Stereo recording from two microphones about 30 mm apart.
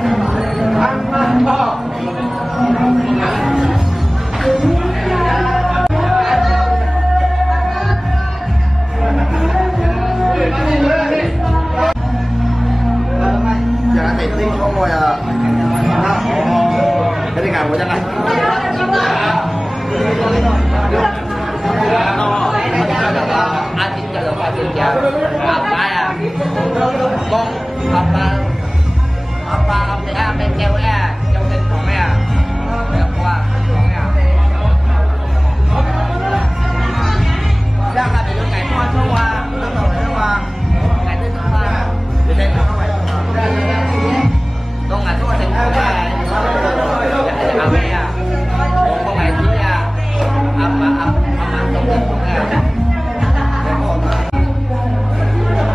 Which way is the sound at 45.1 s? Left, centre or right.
Centre.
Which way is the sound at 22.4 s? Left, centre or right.
Centre.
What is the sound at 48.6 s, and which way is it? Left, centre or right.
Music, centre.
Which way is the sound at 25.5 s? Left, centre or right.
Centre.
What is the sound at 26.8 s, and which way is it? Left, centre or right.
Speech, centre.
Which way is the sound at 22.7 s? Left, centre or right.
Centre.